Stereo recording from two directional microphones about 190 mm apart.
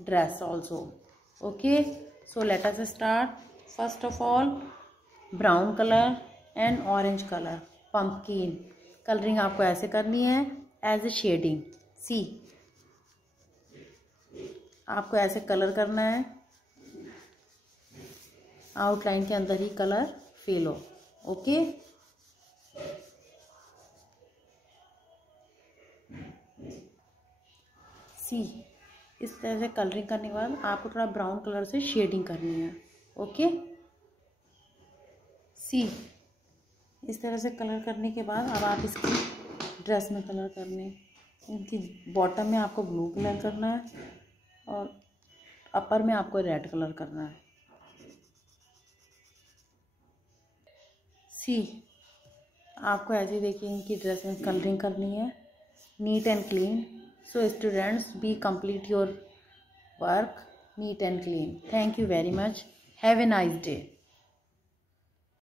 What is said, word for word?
dress also. Okay, so let us start. First of all, brown color and orange color, pumpkin coloring आपको ऐसे करनी है as a shading. See, आपको ऐसे colour करना है, आउटलाइन के अंदर ही कलर फिल हो. ओके, सी इस तरह से कलरिंग करने के बाद आपको थोड़ा ब्राउन कलर से शेडिंग करनी है. ओके, सी इस तरह से कलर करने के बाद अब आप इसकी ड्रेस में कलर करने, इनकी बॉटम में आपको ब्लू कलर करना है और अपर में आपको रेड कलर करना है. सी आपको ऐसे देखिए इनकी ड्रेस में कलरिंग करनी है, neat and clean. So students, B complete your work neat and clean. Thank you very much. Have a nice day.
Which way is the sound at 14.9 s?
15° left (ahead or behind).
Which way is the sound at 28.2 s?
10° left (ahead or behind).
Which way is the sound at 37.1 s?
15° left (ahead or behind).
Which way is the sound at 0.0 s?
10° left (ahead or behind).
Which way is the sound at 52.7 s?
10° left (ahead or behind).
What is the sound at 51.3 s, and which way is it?
A woman's voice, 10° left (ahead or behind).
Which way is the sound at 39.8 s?
15° left (ahead or behind).